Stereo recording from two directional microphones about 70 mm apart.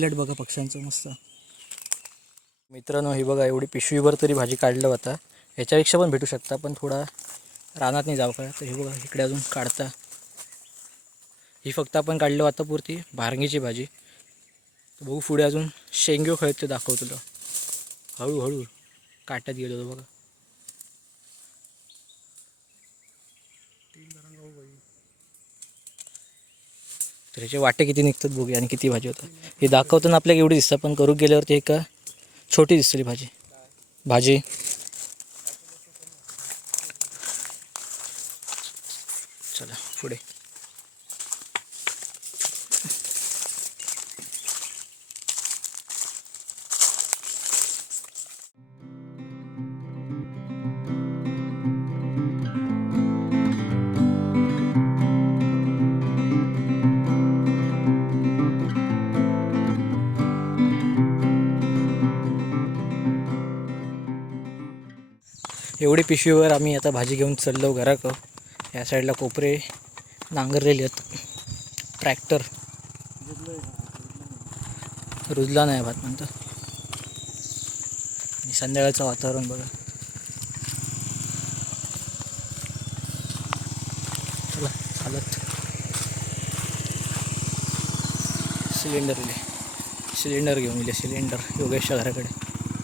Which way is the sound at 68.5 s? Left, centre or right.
Centre.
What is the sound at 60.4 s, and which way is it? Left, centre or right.
Music, centre.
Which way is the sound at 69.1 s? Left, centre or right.
Centre.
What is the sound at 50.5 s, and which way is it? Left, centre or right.
Music, centre.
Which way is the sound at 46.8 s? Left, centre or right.
Centre.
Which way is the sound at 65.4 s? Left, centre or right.
Centre.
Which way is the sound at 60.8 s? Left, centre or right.
Centre.